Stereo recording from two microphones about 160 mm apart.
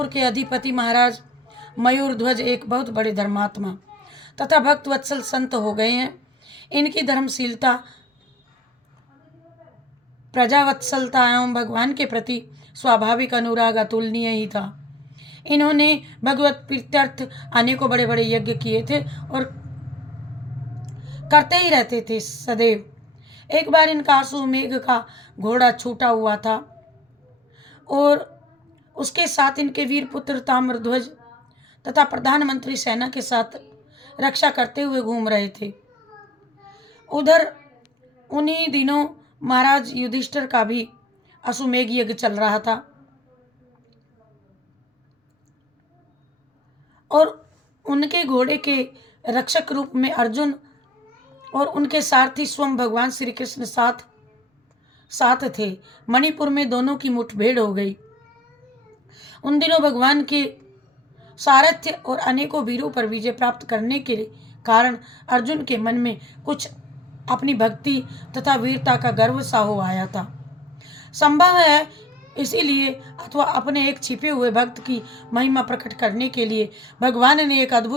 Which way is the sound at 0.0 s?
25° right (ahead or behind).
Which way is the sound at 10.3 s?
25° right (ahead or behind).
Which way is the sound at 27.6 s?
25° right (ahead or behind).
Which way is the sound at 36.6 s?
25° right (ahead or behind).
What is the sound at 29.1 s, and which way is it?
A woman's voice, 25° right (ahead or behind).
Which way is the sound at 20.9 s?
25° right (ahead or behind).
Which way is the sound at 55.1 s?
25° right (ahead or behind).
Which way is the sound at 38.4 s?
25° right (ahead or behind).